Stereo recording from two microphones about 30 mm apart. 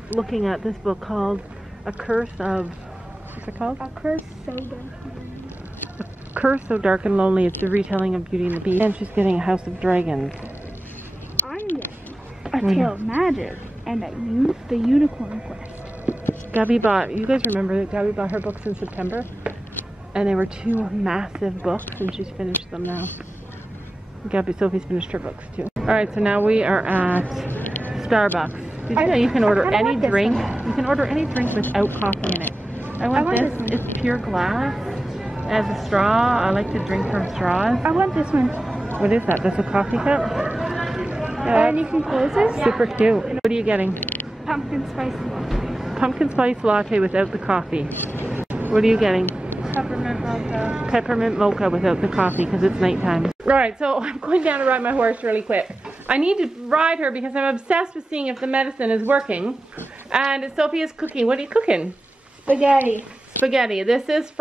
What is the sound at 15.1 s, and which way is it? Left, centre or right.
Speech, right.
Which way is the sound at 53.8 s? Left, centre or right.
Right.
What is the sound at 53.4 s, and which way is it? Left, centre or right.
A woman's voice, right.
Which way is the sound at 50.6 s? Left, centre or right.
Right.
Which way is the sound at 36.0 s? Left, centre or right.
Right.